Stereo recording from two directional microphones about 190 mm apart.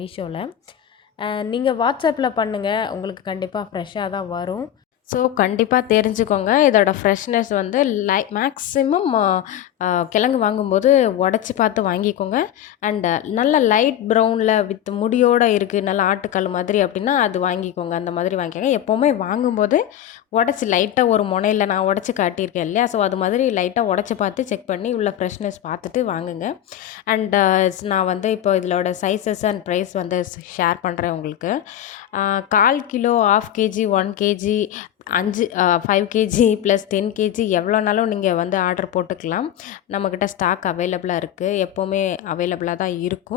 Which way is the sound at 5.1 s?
45° left (ahead or behind).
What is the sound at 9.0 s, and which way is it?
A woman's voice, 30° left (ahead or behind).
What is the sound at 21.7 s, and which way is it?
A woman's voice, 40° left (ahead or behind).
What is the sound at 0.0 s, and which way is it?
A woman's voice, 30° left (ahead or behind).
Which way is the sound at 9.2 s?
40° left (ahead or behind).